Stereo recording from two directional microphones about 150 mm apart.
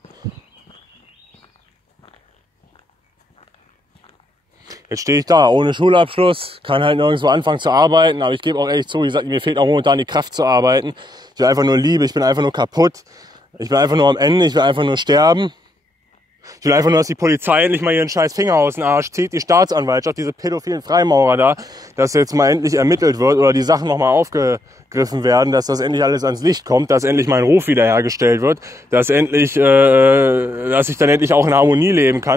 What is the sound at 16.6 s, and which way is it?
Speech, 25° right (ahead or behind).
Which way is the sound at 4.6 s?
25° right (ahead or behind).